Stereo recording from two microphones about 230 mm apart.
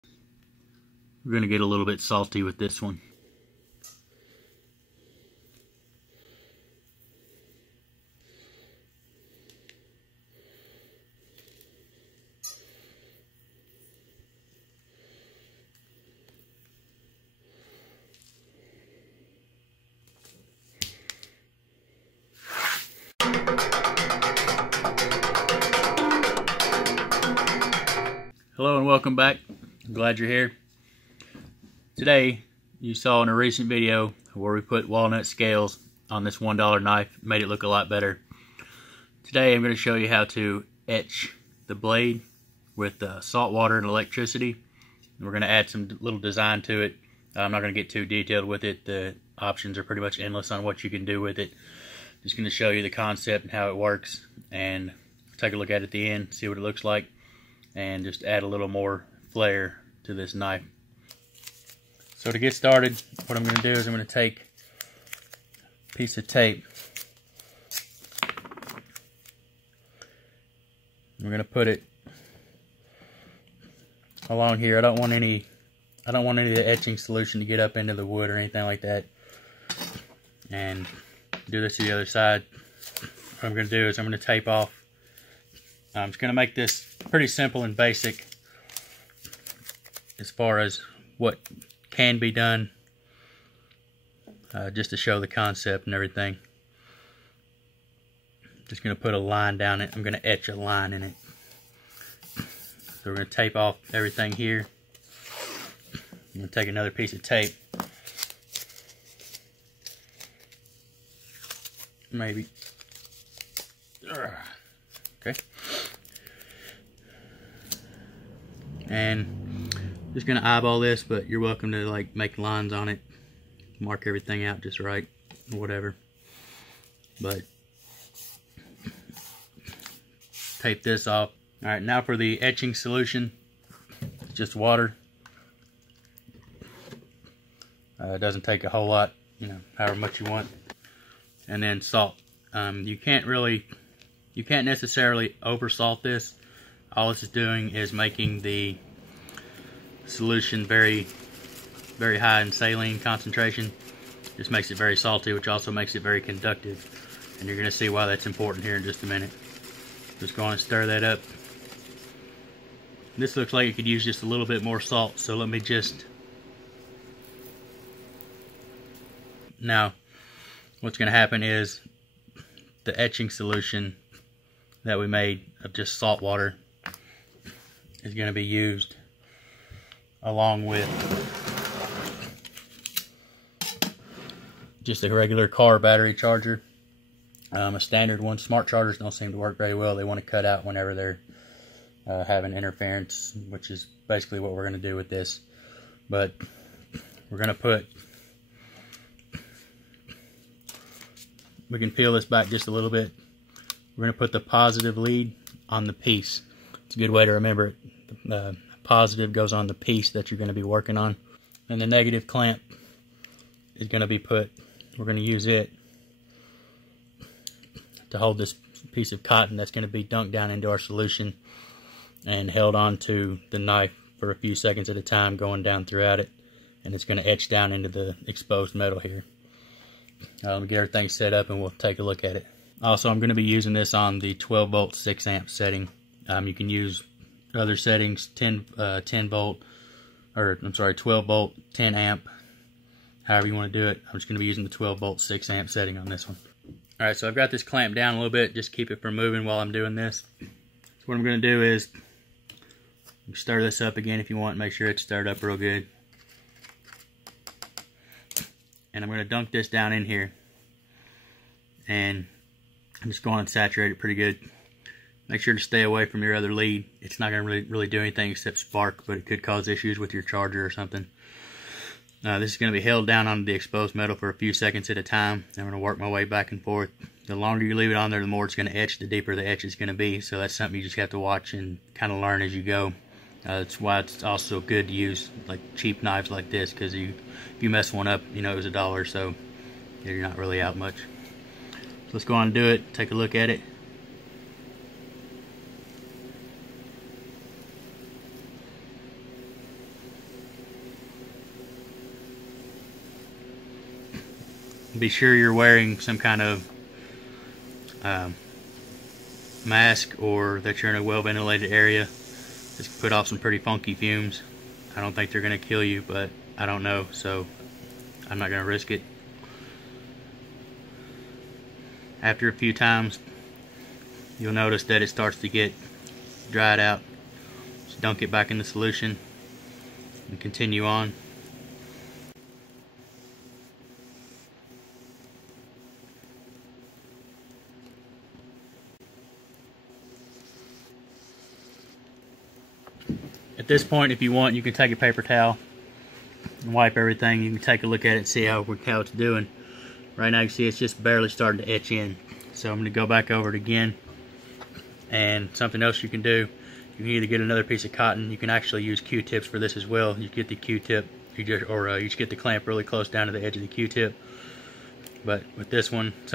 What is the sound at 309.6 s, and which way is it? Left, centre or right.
Speech, centre.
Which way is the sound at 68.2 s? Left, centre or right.
Centre.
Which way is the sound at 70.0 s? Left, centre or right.
Centre.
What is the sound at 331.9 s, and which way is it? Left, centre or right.
Vehicle, centre.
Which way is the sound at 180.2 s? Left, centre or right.
Centre.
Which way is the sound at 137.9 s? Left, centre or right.
Centre.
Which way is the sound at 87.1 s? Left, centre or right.
Centre.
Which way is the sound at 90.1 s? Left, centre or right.
Centre.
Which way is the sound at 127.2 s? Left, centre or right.
Centre.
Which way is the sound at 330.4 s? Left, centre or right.
Centre.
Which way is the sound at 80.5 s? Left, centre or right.
Centre.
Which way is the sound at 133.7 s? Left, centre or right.
Centre.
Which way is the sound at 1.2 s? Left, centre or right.
Centre.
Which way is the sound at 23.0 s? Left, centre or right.
Centre.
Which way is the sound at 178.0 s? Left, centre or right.
Centre.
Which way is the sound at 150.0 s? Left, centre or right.
Centre.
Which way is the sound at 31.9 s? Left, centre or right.
Centre.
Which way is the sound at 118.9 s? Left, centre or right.
Centre.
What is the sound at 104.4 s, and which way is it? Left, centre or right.
Rub, centre.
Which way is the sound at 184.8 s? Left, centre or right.
Left.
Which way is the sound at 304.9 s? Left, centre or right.
Centre.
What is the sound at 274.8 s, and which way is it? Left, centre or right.
Speech, centre.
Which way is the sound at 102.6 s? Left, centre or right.
Centre.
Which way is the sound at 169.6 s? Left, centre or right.
Centre.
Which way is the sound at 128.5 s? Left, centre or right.
Centre.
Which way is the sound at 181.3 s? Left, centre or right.
Centre.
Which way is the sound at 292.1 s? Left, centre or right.
Centre.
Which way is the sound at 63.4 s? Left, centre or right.
Centre.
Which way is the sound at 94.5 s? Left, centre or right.
Centre.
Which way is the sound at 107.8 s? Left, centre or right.
Centre.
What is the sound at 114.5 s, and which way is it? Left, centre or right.
Shuffling cards, centre.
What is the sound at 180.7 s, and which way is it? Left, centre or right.
Speech, centre.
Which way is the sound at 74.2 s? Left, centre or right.
Centre.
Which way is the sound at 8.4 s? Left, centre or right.
Right.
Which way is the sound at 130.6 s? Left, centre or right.
Centre.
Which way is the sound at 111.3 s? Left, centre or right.
Centre.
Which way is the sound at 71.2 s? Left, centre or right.
Centre.